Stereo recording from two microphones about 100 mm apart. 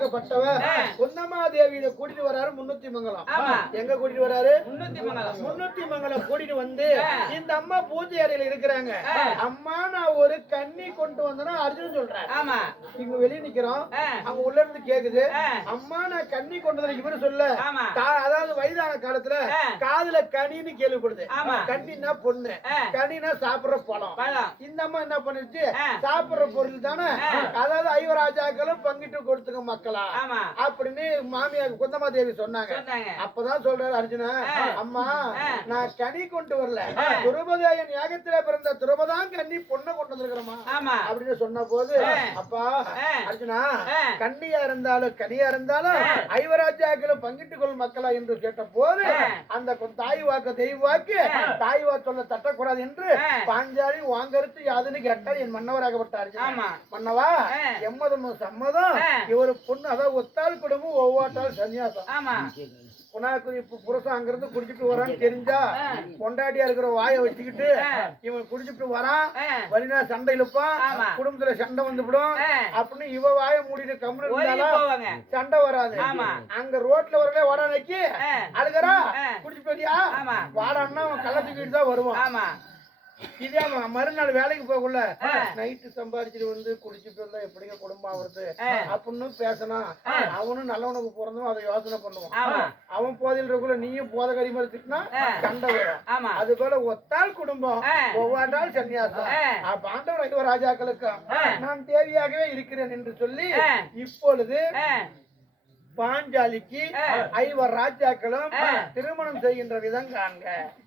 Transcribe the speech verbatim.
பொன்னம்மா தேவியில கூட்டிட்டு வராரு முன்னூத்தி மங்கலம். எங்க கூட்டிட்டு வராரு? முன்னூத்தி மங்கலம். முன்னூத்தி மங்கலம் கூட்டிட்டு வந்து இந்த அம்மா பூஜை அறையில இருக்கிறாங்க. அம்மா நான் ஒரு கண்ணி கொண்டு வந்தேன்னா அர்ஜுன் சொல்றேன். ஆமா, இங்க வெளியே நிக்கிறோம், அங்க உள்ள இருந்து கேக்குது, அம்மா நான் கண்ணி கொண்டு வந்து இவரு சொல்ல. அதாவது வயதான காலத்துல காதுல கனின்னு கேள்விப்படுது. கண்ணின்னா பொண்ணு, கனினா சாப்பிடுற பழம். இந்த அம்மா என்ன பண்ணிருச்சு, சாப்பிடுற பொருள் தானே, அதாவது ஐவராஜாக்களும் பங்கிட்டு கொடுத்துங்க மக்களா அப்படின்னு மாமியார் குந்தம்மா தேவி சொன்னாங்க. அப்பதான் சொல்றாரு அர்ஜுனா, அம்மா நான் கனி கொண்டு வரல, துருபதேயன் யாகத்திலே பிறந்த துருபதான் கண்ணி பொண்ணை கொண்டு வந்திருக்கிறோமா அப்படின்னு சொன்ன போது, அப்பா அர்ஜுனா கண்ணியா இருந்தாலும் கனியா இருந்தாலும் ஐவராஜாக்களும் பங்கிட்டு கொள்ளும் மக்களா என்று கேட்ட போது அந்த தாய் வாக்கு தெய்வ வாக்கு தாய் வாக்கு சொல்ல தட்டக்கூடாது என்று பாஞ்சாலி வாங்கறது யாதுன்னு கேட்டால் என் மன்னவராகப்பட்டார். மன்னவா எம்மதமும் சம்மதம், இவரு பொண்ணு அதாவது ஒத்தாள் குடும்பம் ஒவ்வாட்டால் சன்னியாசம். புருஷன் அங்கிருந்து குடிச்சிட்டு வரான்னு தெரிஞ்சா பொண்டாட்டியா இருக்கிற வாயை வச்சுக்கிட்டு இவன் குடிச்சிட்டு வரான், வலினா சண்டை இழுப்பான், குடும்பத்துல சண்டை வந்துவிடும் அப்படின்னு இவ வாயை மூடிட்டு கம்முன்னு சண்டை வராது. அங்க ரோட்ல வரல வாடா நக்கி அழுகிறா, குடிச்சிட்டு வரியா வாடான்னா கள்ள தூக்கிட்டு தான் வருவான். இதே மறுநாள் வேலைக்கு போகல நைட்டு சம்பாதிச்சுட்டு வந்து குடிச்சிட்டு வந்தா எப்படிங்க குடும்பம் ஆகுறது அப்படின்னு பேசணும். அவனும் நல்லவனுக்கு பிறந்தும் அதை யோசனை பண்ணுவான். அவன் போதையில் இருக்குள்ள நீயும் போதகாரி மாதிரி திட்டினா சண்டை வரும். அது போல ஒத்தாள் குடும்பம் ஒவ்வாண்டால் சன்னியாசம். பாண்டவர் ஐவ ராஜாக்களுக்கும் நான் தேவியாகவே இருக்கிறேன் என்று சொல்லி இப்பொழுது பாஞ்சாலிக்கு ஐவர் ராஜாக்களும் திருமணம் செய்கின்ற விதம் காண்க.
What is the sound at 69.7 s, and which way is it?
A man's voice, centre (ahead or behind).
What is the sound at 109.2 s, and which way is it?
A woman's voice, 5° right (ahead or behind).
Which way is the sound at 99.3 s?
15° left (ahead or behind).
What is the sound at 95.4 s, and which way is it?
Speech, 5° left (ahead or behind).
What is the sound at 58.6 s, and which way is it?
Speech, 10° left (ahead or behind).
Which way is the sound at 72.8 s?
Centre (ahead or behind).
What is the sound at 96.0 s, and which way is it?
Speech, 15° left (ahead or behind).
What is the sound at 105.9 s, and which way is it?
A woman's voice, centre (ahead or behind).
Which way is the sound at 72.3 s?
20° left (ahead or behind).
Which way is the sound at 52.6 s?
10° left (ahead or behind).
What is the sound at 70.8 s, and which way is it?
A man's voice, 20° left (ahead or behind).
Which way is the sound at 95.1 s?
15° left (ahead or behind).